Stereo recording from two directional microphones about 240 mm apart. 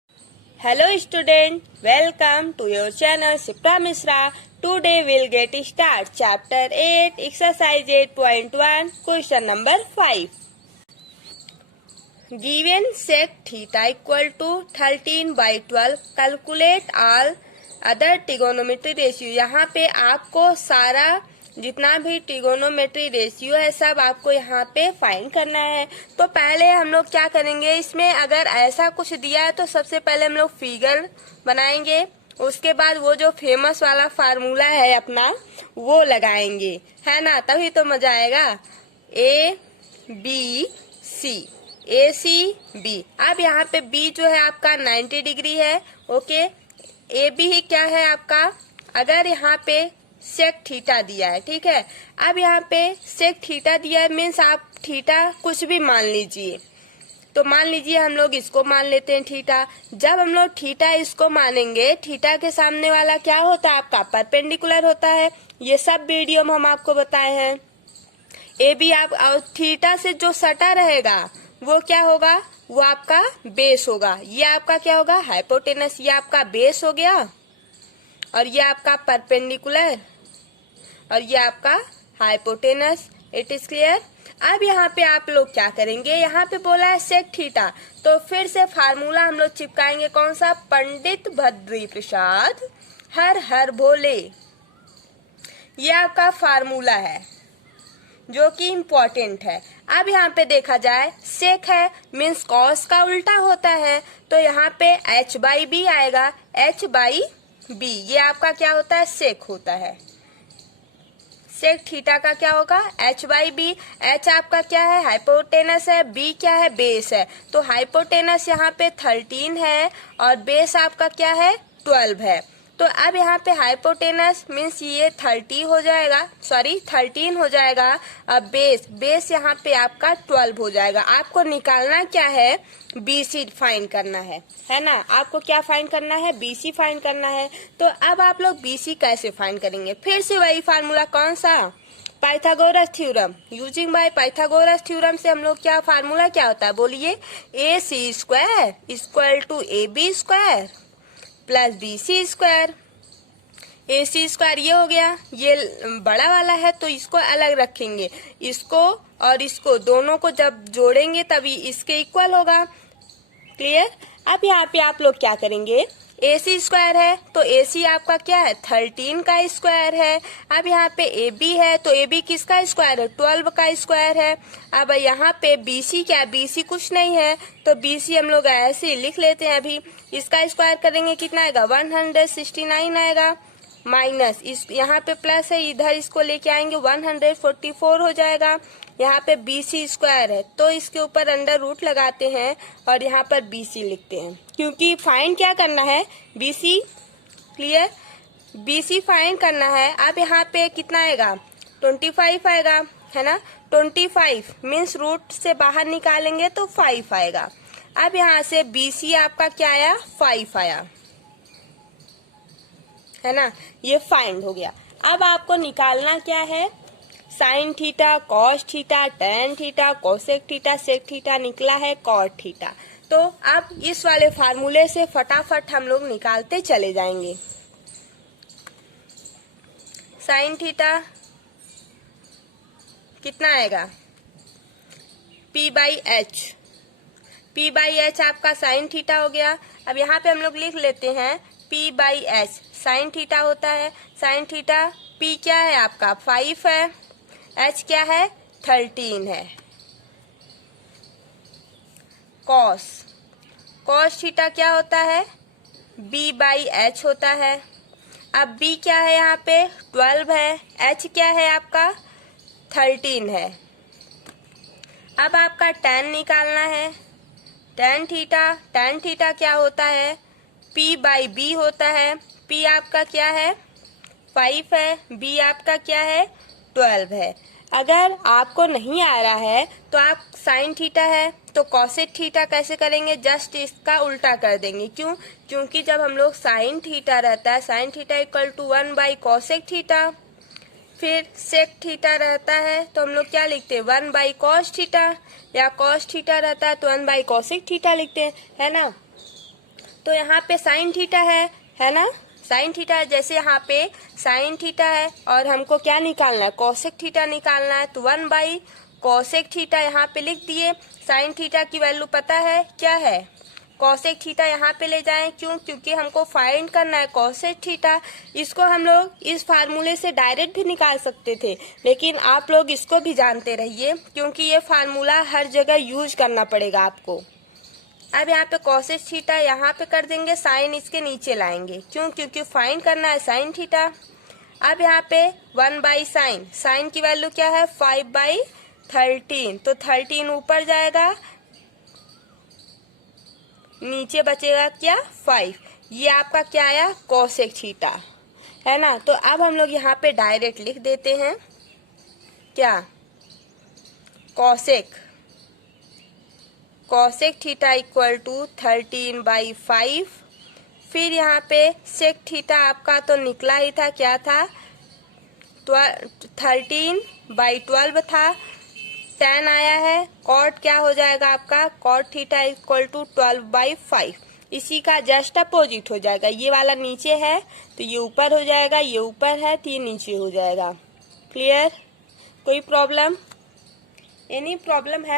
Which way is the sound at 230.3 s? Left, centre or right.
Left.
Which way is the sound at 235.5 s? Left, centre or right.
Left.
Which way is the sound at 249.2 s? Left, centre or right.
Left.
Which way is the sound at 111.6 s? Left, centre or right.
Left.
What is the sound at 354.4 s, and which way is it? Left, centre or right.
A woman's voice, left.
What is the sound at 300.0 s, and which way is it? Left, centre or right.
A woman's voice, left.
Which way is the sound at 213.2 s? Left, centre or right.
Left.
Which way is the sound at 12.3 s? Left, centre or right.
Left.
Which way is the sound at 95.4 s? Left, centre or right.
Left.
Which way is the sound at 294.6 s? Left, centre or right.
Left.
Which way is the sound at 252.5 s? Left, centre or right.
Left.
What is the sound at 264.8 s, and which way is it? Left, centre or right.
Speech, left.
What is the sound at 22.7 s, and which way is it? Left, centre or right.
Speech, left.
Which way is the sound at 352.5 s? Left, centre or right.
Left.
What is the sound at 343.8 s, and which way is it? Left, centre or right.
A woman's voice, left.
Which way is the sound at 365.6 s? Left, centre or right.
Left.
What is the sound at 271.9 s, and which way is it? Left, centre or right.
A woman's voice, left.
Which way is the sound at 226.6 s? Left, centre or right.
Left.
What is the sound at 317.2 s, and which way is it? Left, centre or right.
A woman's voice, left.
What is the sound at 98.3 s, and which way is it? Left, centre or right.
A woman's voice, left.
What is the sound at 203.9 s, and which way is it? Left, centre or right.
A woman's voice, left.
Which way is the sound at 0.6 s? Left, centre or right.
Left.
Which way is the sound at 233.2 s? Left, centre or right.
Left.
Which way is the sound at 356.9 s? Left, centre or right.
Left.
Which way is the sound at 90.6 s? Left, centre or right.
Left.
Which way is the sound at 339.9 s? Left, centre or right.
Left.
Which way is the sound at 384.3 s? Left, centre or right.
Left.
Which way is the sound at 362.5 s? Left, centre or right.
Left.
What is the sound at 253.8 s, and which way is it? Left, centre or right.
Speech, left.